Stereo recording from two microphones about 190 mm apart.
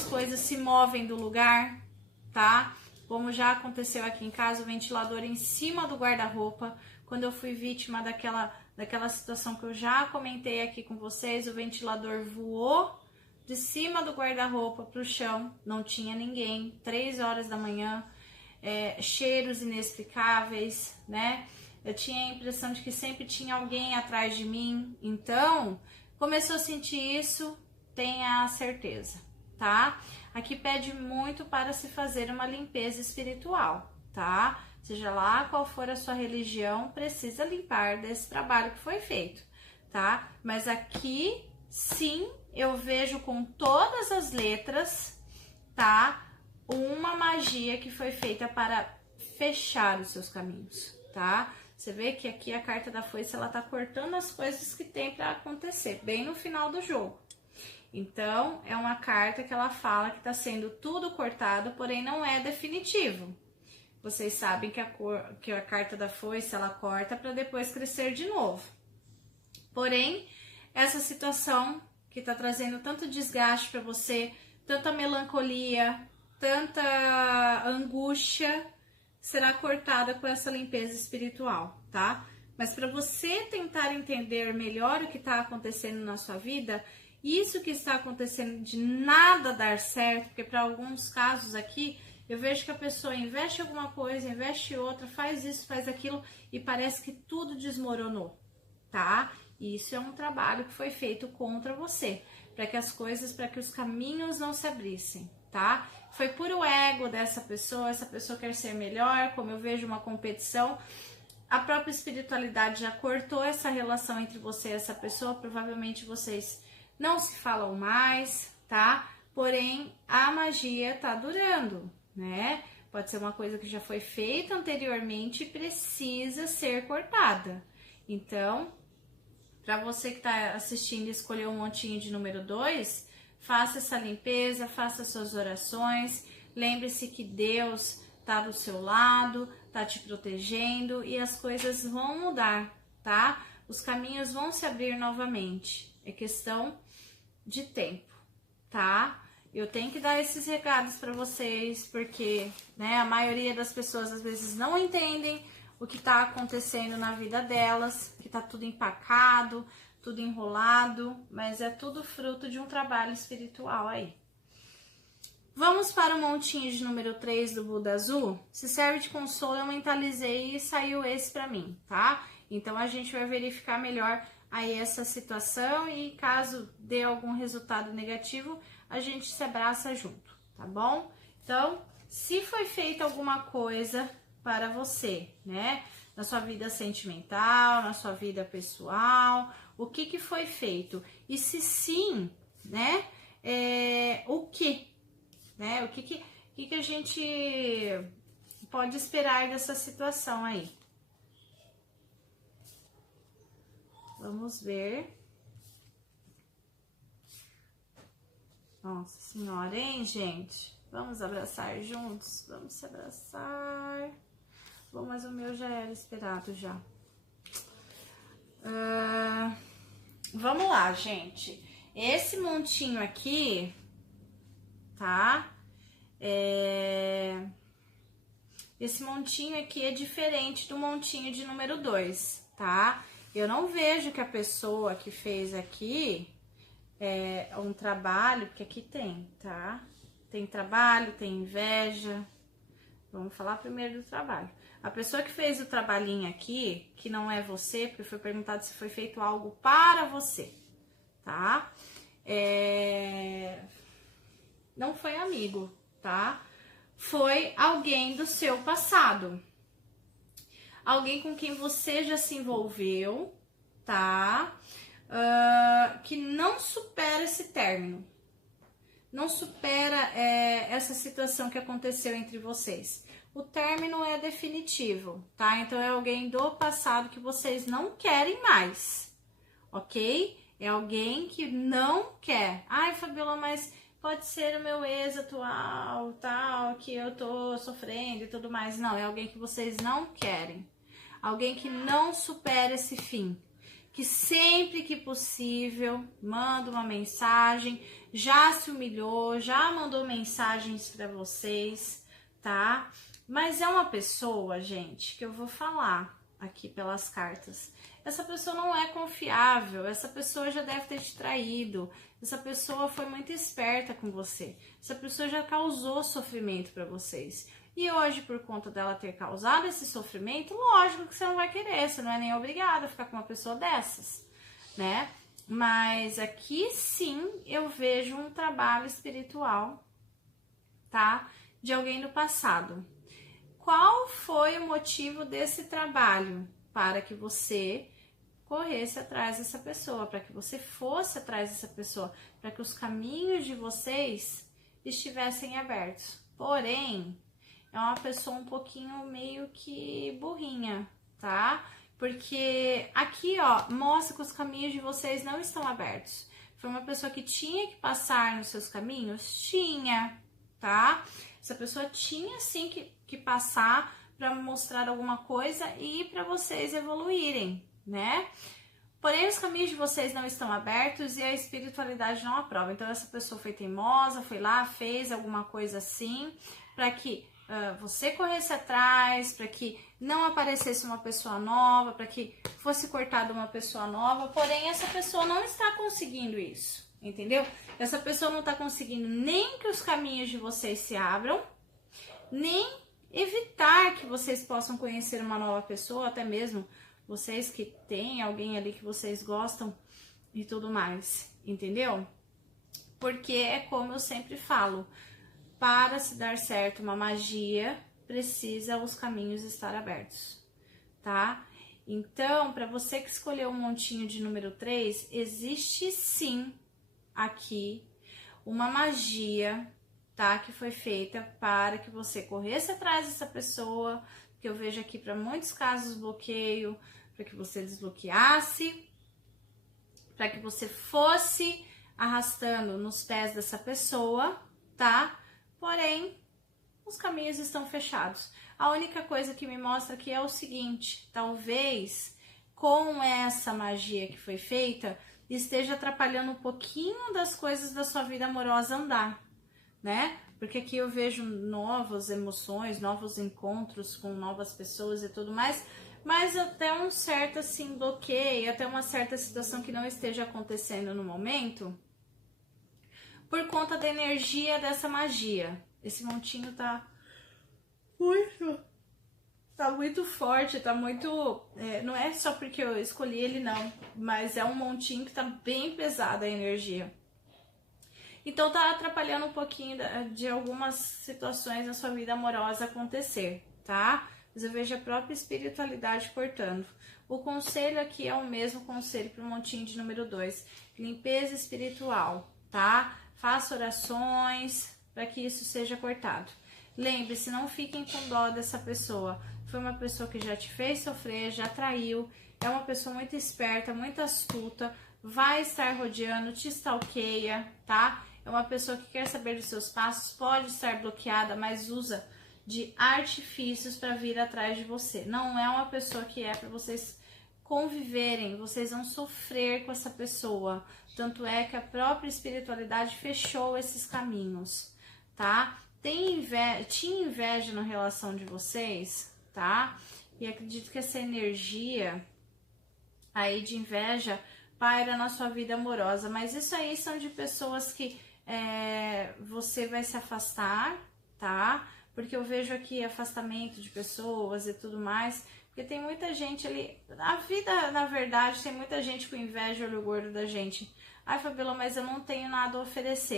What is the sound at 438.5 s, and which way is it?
A woman's voice, 10° left (ahead or behind).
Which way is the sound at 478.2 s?
10° left (ahead or behind).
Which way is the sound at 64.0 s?
10° left (ahead or behind).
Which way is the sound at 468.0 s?
10° left (ahead or behind).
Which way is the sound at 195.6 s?
15° left (ahead or behind).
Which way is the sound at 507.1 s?
10° left (ahead or behind).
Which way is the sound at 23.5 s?
10° left (ahead or behind).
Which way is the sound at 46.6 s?
10° left (ahead or behind).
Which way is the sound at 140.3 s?
10° left (ahead or behind).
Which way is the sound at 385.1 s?
5° left (ahead or behind).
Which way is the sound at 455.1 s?
10° left (ahead or behind).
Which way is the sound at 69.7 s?
10° left (ahead or behind).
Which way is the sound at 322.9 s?
10° left (ahead or behind).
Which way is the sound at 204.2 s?
10° left (ahead or behind).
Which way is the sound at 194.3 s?
15° left (ahead or behind).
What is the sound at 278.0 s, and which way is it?
A woman's voice, 10° left (ahead or behind).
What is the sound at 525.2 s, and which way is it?
A woman's voice, 10° left (ahead or behind).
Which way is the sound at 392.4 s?
10° left (ahead or behind).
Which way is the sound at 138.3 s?
10° left (ahead or behind).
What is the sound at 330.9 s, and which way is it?
A woman's voice, 10° left (ahead or behind).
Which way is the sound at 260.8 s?
10° left (ahead or behind).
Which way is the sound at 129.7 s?
10° left (ahead or behind).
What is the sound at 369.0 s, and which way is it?
Speech, 10° left (ahead or behind).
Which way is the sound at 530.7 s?
10° left (ahead or behind).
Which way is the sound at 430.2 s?
10° left (ahead or behind).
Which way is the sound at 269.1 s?
10° left (ahead or behind).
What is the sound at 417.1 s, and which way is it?
A woman's voice, 10° left (ahead or behind).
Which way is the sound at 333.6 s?
10° left (ahead or behind).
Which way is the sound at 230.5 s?
10° left (ahead or behind).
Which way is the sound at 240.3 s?
10° left (ahead or behind).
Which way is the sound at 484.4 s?
10° left (ahead or behind).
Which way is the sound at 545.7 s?
10° left (ahead or behind).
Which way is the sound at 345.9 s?
10° left (ahead or behind).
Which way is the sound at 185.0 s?
10° left (ahead or behind).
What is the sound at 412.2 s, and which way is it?
A woman's voice, 10° left (ahead or behind).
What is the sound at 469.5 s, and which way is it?
A woman's voice, 10° left (ahead or behind).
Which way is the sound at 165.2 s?
15° left (ahead or behind).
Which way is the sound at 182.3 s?
10° left (ahead or behind).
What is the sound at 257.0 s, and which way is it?
A woman's voice, 10° left (ahead or behind).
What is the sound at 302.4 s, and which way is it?
A woman's voice, 10° left (ahead or behind).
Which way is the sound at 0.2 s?
10° left (ahead or behind).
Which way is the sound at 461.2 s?
10° left (ahead or behind).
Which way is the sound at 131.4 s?
10° left (ahead or behind).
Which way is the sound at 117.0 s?
10° left (ahead or behind).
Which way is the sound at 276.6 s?
10° left (ahead or behind).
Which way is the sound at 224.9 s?
10° left (ahead or behind).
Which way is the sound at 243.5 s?
10° left (ahead or behind).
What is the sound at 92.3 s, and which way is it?
A woman's voice, 10° left (ahead or behind).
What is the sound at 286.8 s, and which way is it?
A woman's voice, 5° left (ahead or behind).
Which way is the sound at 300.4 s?
5° left (ahead or behind).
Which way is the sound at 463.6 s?
10° left (ahead or behind).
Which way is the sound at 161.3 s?
10° left (ahead or behind).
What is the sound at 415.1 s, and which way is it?
A woman's voice, 10° left (ahead or behind).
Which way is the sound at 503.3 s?
10° left (ahead or behind).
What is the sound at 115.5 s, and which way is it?
Speech, 10° left (ahead or behind).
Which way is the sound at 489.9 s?
5° left (ahead or behind).